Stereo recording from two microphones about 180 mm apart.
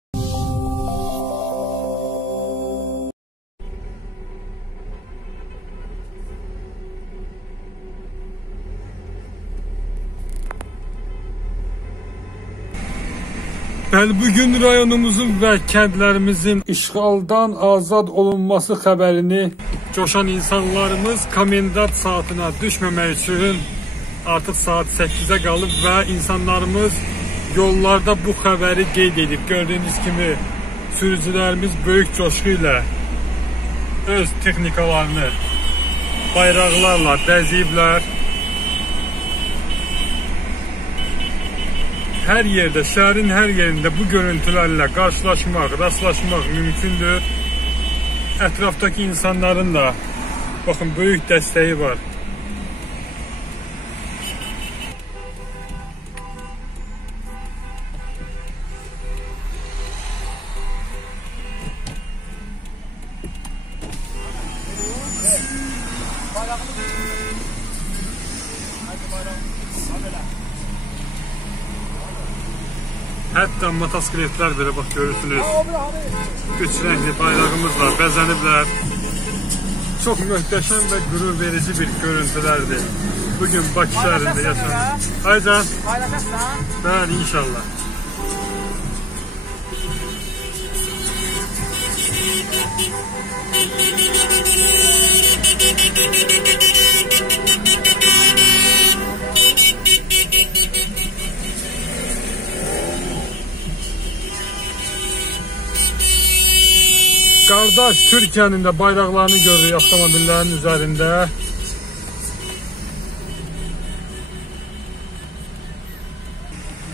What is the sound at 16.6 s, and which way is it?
Speech, 20° right (ahead or behind).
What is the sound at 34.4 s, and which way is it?
Speech, 5° left (ahead or behind).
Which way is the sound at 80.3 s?
20° left (ahead or behind).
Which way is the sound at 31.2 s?
10° left (ahead or behind).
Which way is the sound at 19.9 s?
10° left (ahead or behind).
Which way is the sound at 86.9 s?
5° left (ahead or behind).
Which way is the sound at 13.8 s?
5° left (ahead or behind).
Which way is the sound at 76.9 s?
15° left (ahead or behind).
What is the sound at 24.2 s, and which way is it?
Speech, 10° left (ahead or behind).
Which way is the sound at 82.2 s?
15° left (ahead or behind).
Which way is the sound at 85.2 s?
15° left (ahead or behind).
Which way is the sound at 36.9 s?
10° left (ahead or behind).